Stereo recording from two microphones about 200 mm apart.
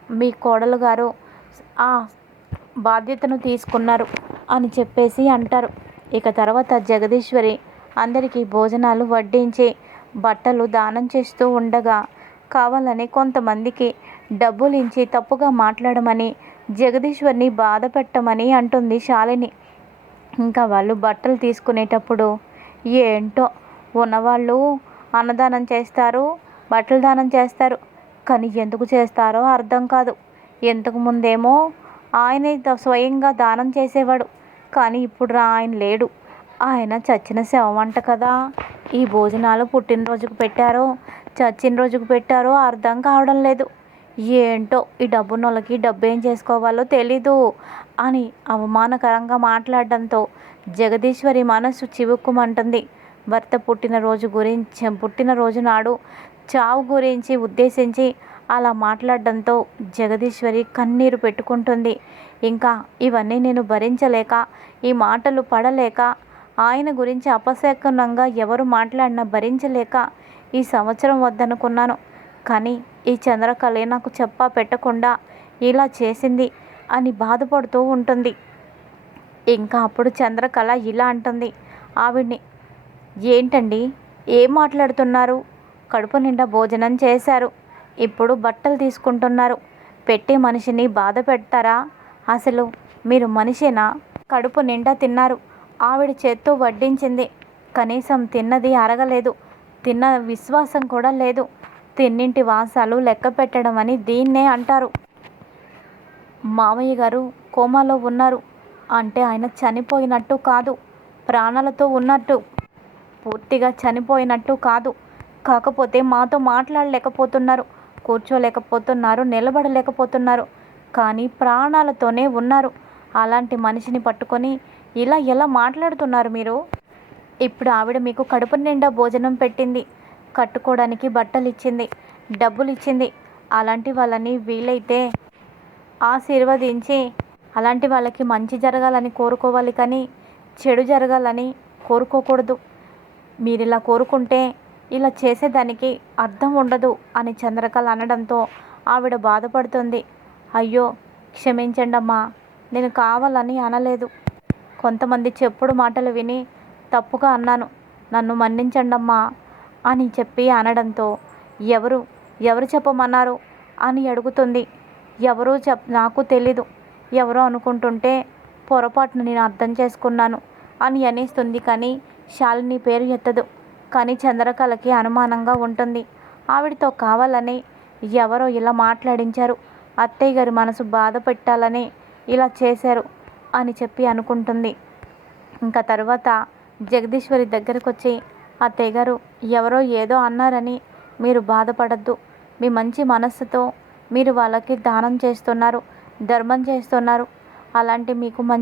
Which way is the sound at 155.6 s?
15° right (ahead or behind).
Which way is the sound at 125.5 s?
20° right (ahead or behind).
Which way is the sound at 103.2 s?
20° right (ahead or behind).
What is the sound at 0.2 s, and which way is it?
A woman's voice, 20° right (ahead or behind).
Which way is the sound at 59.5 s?
20° right (ahead or behind).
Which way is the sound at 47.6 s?
5° right (ahead or behind).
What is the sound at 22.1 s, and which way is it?
Speech, 10° right (ahead or behind).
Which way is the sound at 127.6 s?
15° right (ahead or behind).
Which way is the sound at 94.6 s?
60° right (ahead or behind).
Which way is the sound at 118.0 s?
20° right (ahead or behind).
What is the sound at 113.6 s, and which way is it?
A woman's voice, centre (ahead or behind).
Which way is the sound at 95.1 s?
15° right (ahead or behind).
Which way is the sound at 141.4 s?
20° right (ahead or behind).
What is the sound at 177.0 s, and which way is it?
A woman's voice, 20° right (ahead or behind).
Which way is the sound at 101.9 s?
55° right (ahead or behind).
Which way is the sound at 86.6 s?
Centre (ahead or behind).